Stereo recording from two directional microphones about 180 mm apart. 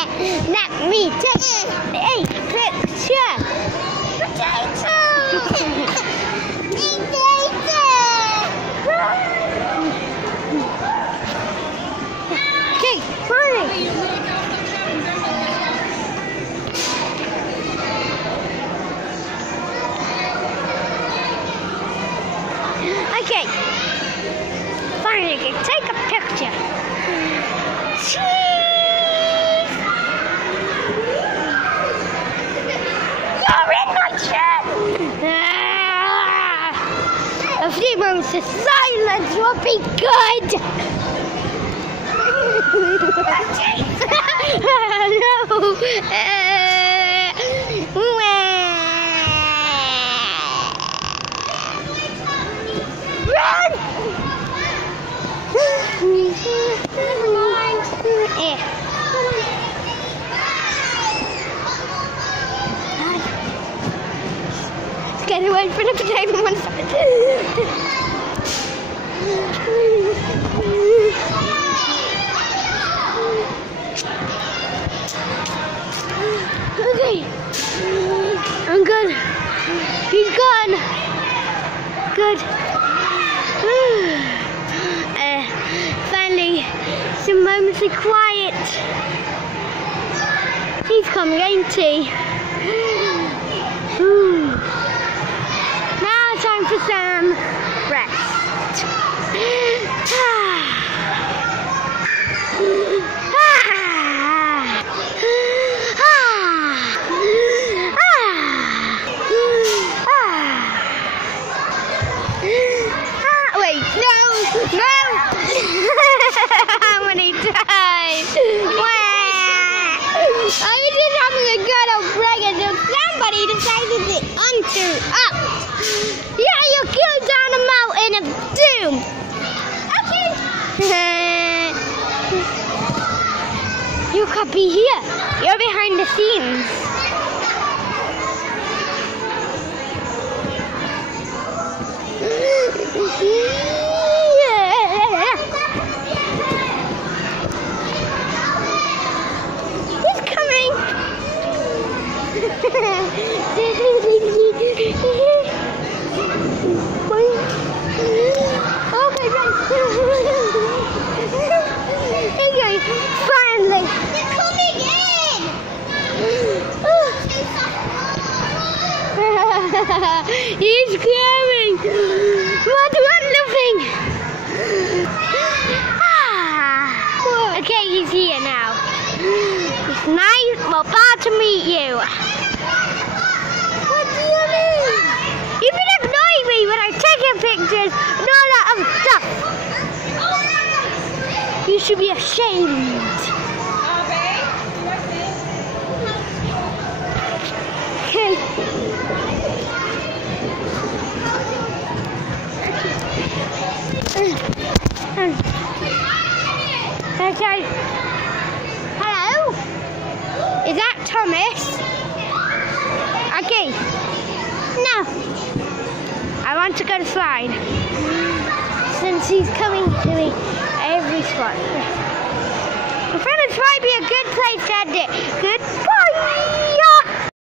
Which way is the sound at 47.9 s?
Centre (ahead or behind).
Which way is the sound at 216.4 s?
10° left (ahead or behind).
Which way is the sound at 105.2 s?
10° left (ahead or behind).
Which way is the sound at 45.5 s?
Centre (ahead or behind).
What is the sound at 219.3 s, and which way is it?
Speech, 5° left (ahead or behind).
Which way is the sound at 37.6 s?
5° right (ahead or behind).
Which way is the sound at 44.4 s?
10° right (ahead or behind).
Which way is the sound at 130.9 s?
Centre (ahead or behind).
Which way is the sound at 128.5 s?
15° left (ahead or behind).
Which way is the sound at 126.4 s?
15° left (ahead or behind).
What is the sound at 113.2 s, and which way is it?
Children playing, centre (ahead or behind).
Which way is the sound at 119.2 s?
10° right (ahead or behind).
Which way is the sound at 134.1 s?
Centre (ahead or behind).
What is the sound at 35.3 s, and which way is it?
Baby cry, 10° right (ahead or behind).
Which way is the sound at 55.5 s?
20° left (ahead or behind).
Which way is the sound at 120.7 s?
25° left (ahead or behind).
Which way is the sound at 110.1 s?
10° left (ahead or behind).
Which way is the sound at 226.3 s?
10° left (ahead or behind).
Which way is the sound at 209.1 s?
20° left (ahead or behind).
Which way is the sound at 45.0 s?
20° right (ahead or behind).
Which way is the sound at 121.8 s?
15° left (ahead or behind).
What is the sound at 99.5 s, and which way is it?
Music, centre (ahead or behind).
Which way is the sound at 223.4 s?
15° left (ahead or behind).